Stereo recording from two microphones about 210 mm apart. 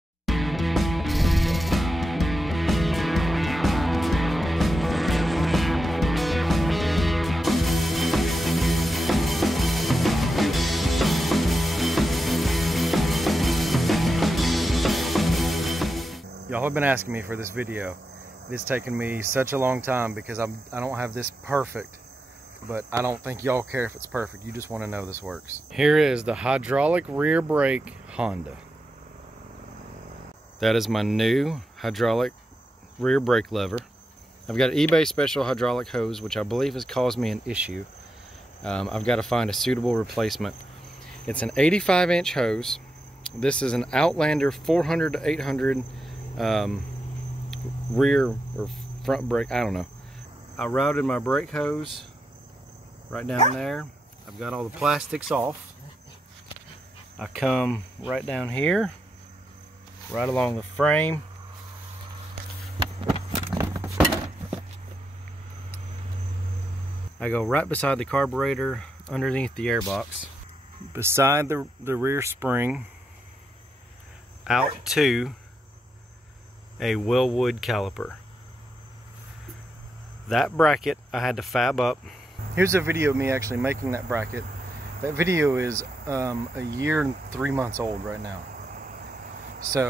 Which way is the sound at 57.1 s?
Centre (ahead or behind).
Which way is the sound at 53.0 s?
5° left (ahead or behind).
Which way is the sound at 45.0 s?
5° left (ahead or behind).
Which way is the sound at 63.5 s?
15° right (ahead or behind).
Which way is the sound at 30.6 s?
Centre (ahead or behind).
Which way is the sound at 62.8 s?
25° right (ahead or behind).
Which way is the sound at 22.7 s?
10° right (ahead or behind).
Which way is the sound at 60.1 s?
5° left (ahead or behind).